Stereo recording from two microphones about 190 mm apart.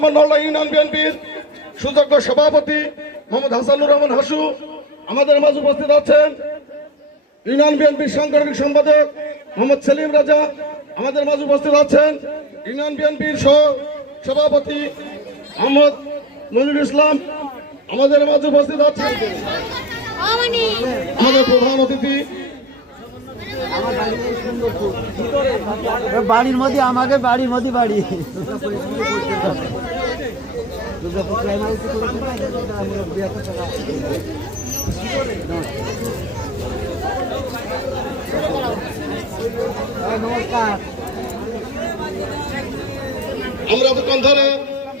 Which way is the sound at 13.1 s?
65° left (ahead or behind).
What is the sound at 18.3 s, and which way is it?
Speech, 40° left (ahead or behind).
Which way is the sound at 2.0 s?
20° left (ahead or behind).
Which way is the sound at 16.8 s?
40° left (ahead or behind).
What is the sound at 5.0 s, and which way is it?
A man's voice, 50° left (ahead or behind).